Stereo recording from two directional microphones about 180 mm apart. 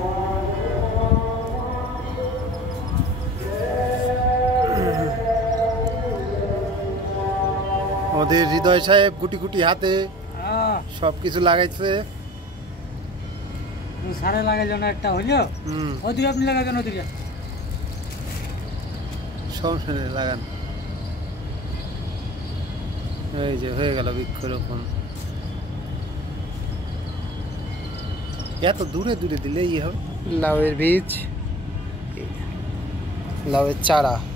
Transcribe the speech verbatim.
আমাদের হৃদয় সাহেব গুটি গুটি হাতে সবকিছু লাগাইছে। সারে লাগাই যেন একটা হইলো ওদিকে আপনি লাগাবেন ওদিকে সমস্যা নেই লাগান। এই যে হয়ে গেল বৃক্ষরোপণ। এত দূরে দূরে দিলে ই হবে। লাউয়ের বীজ, লাউয়ের চারা।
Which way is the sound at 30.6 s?
10° left (ahead or behind).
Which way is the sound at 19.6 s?
25° right (ahead or behind).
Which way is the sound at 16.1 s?
65° left (ahead or behind).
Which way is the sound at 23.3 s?
30° right (ahead or behind).